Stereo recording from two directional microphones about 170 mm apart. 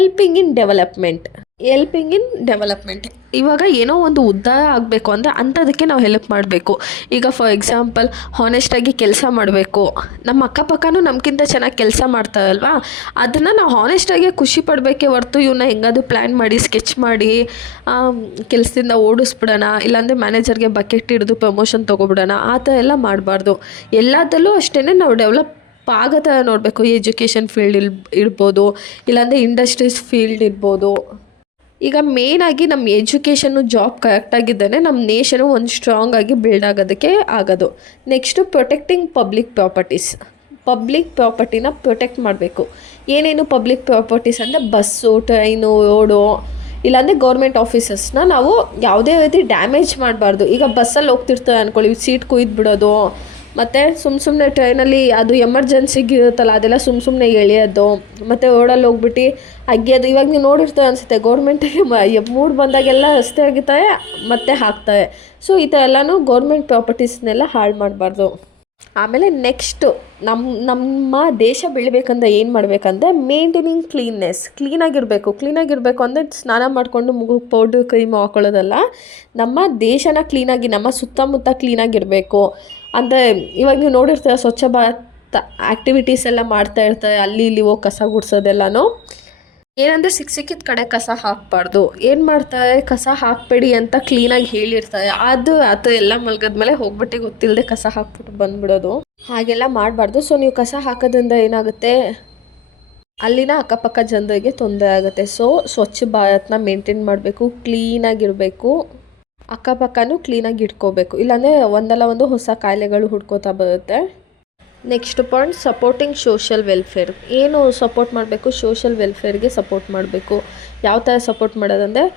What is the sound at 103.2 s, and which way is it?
A woman's voice, 50° left (ahead or behind).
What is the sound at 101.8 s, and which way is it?
A woman's voice, 40° left (ahead or behind).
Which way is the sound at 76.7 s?
30° left (ahead or behind).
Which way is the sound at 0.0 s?
40° left (ahead or behind).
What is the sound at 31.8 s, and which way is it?
A woman's voice, 55° left (ahead or behind).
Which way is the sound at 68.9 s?
60° left (ahead or behind).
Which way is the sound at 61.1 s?
40° left (ahead or behind).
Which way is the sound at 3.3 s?
80° left.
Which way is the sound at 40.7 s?
40° left (ahead or behind).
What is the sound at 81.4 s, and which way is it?
Speech, 40° left (ahead or behind).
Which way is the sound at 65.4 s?
30° left (ahead or behind).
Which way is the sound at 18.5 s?
55° left (ahead or behind).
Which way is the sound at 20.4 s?
70° left (ahead or behind).